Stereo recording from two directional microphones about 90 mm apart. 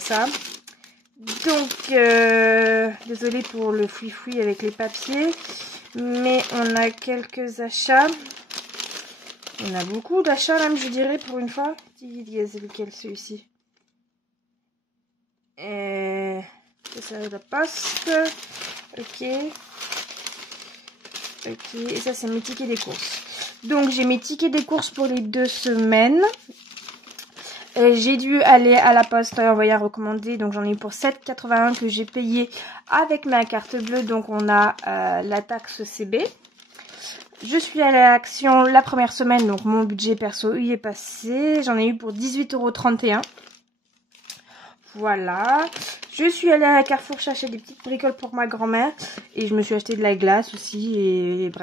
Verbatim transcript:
ça. Donc, euh, désolée pour le fouille-fouille avec les papiers. Mais on a quelques achats. On a beaucoup d'achats, même, je dirais, pour une fois. C'est lequel, celui-ci? Et... ça, c'est la poste. Ok. Ok, et ça, c'est mes tickets des courses. Donc, j'ai mes tickets des courses pour les deux semaines. J'ai dû aller à la poste envoyer un recommandé, donc j'en ai eu pour sept euros quatre-vingt-un que j'ai payé avec ma carte bleue, donc on a euh, la taxe C B. Je suis allée à Action la première semaine, donc mon budget perso y est passé, j'en ai eu pour dix-huit euros trente et un. Voilà, je suis allée à Carrefour chercher des petites bricoles pour ma grand-mère et je me suis acheté de la glace aussi et bref.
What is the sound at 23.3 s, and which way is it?
Speech, 35° right (ahead or behind).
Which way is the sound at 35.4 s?
25° right (ahead or behind).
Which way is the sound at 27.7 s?
35° right (ahead or behind).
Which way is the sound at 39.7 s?
45° right (ahead or behind).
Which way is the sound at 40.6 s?
35° right (ahead or behind).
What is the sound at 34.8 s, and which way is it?
Speech, 35° right (ahead or behind).